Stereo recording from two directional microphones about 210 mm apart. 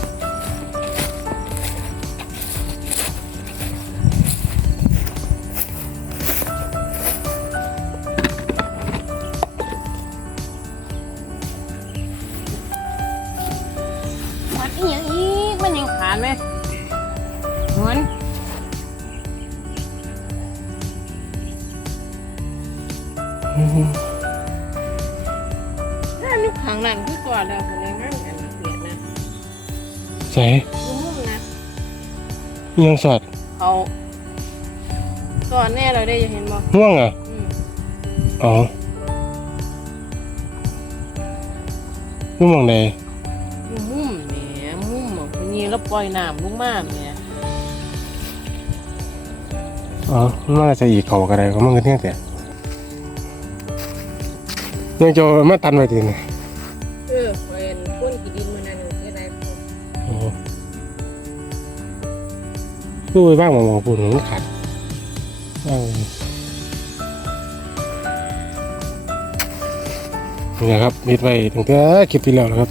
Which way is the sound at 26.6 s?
45° right (ahead or behind).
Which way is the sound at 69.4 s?
Centre (ahead or behind).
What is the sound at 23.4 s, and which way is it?
Music, centre (ahead or behind).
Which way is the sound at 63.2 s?
25° right (ahead or behind).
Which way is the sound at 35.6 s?
40° right (ahead or behind).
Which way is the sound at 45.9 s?
25° right (ahead or behind).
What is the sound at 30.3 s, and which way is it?
Music, centre (ahead or behind).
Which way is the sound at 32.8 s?
Centre (ahead or behind).